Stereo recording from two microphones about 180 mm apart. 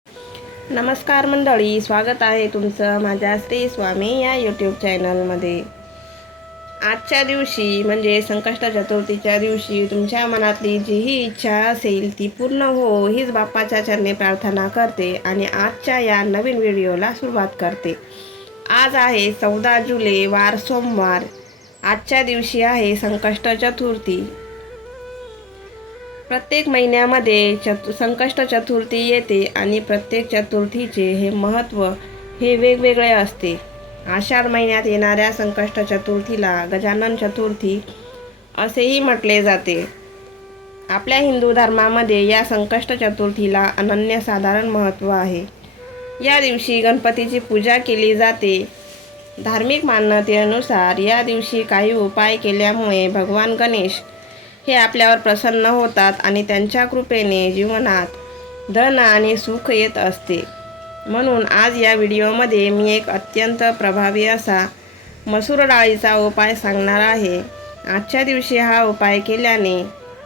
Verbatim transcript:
नमस्कार मंडळी, स्वागत आहे तुमचं माझ्या श्री स्वामी या यूट्यूब चॅनलमध्ये। आजच्या दिवशी म्हणजे संकष्ट चतुर्थीच्या दिवशी तुमच्या मनातली जीही इच्छा असेल ती पूर्ण हो हीच बाप्पाच्या चरणी प्रार्थना करते आणि आजच्या या नवीन व्हिडिओला सुरुवात करते। आज आहे चौदा जुलै, वार सोमवार। आजच्या दिवशी आहे संकष्ट चतुर्थी। प्रत्येक महिन्यामध्ये चतु संकष्ट चतुर्थी येते आणि प्रत्येक चतुर्थीचे हे महत्त्व हे वेगवेगळे असते। आषाढ महिन्यात येणाऱ्या संकष्ट चतुर्थीला गजानन चतुर्थी असेही म्हटले जाते। आपल्या हिंदू धर्मामध्ये या संकष्ट चतुर्थीला अनन्यसाधारण महत्त्व आहे। या दिवशी गणपतीची पूजा केली जाते। धार्मिक मान्यतेनुसार या दिवशी काही उपाय केल्यामुळे भगवान गणेश हे आपल्यावर प्रसन्न होतात आणि त्यांच्या कृपेने जीवनात धन आणि सुख येत असते। म्हणून आज या व्हिडिओमध्ये मी एक अत्यंत प्रभावी असा मसूर डाळीचा उपाय सांगणार आहे। आजच्या दिवशी हा उपाय केल्याने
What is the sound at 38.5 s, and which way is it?
A woman's voice, 35° left (ahead or behind).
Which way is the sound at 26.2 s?
35° left (ahead or behind).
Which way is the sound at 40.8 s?
35° left (ahead or behind).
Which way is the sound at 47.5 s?
40° left (ahead or behind).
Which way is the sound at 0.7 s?
35° left (ahead or behind).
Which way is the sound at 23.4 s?
30° left (ahead or behind).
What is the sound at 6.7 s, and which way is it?
A woman's voice, 40° left (ahead or behind).